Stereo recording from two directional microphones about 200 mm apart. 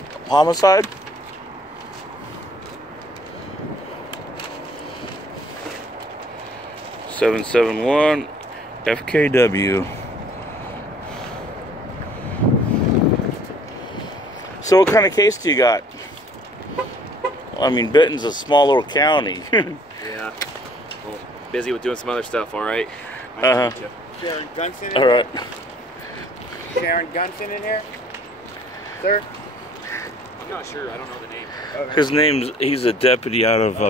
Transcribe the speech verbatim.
Homicide? seven seven one F K W. So what kind of case do you got? Well, I mean, Benton's a small little county. Yeah. Well, busy with doing some other stuff, all right? Uh huh. Sharon Gunson in all right. Here? Sharon Gunson in here? Sir? I'm not sure. I don't know the name. Okay. His name's, he's a deputy out of... Uh,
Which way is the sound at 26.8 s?
45° left (ahead or behind).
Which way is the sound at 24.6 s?
45° left (ahead or behind).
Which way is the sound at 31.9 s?
25° left (ahead or behind).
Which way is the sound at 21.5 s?
5° left (ahead or behind).